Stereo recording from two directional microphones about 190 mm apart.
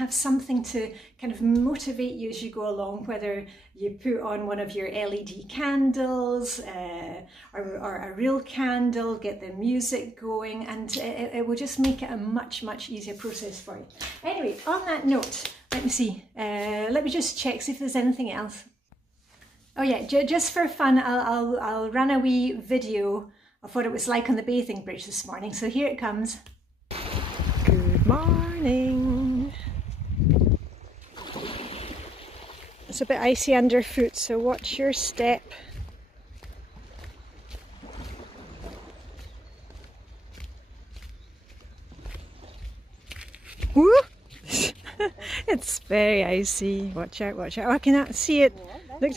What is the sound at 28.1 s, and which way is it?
Boat, centre (ahead or behind).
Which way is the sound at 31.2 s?
25° left (ahead or behind).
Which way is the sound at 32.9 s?
Centre (ahead or behind).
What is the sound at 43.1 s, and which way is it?
Speech, 5° right (ahead or behind).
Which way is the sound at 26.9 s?
30° right (ahead or behind).